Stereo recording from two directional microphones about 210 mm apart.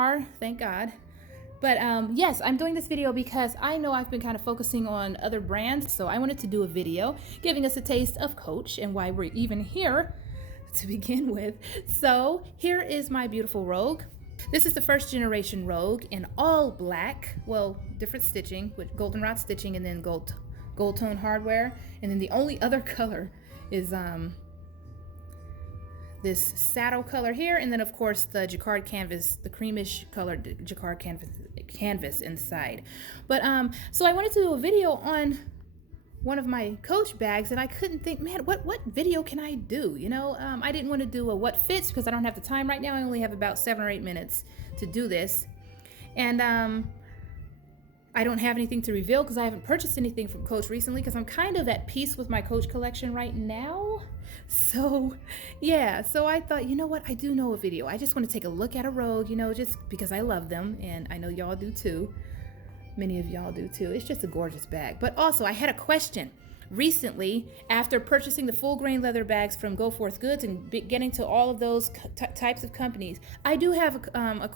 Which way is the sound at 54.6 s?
40° right (ahead or behind).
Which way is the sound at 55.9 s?
40° right (ahead or behind).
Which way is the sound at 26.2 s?
45° right (ahead or behind).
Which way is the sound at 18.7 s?
45° right (ahead or behind).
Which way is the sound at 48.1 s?
45° right (ahead or behind).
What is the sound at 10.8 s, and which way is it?
A woman's voice, 35° right (ahead or behind).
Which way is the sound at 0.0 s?
30° right (ahead or behind).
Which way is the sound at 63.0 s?
45° right (ahead or behind).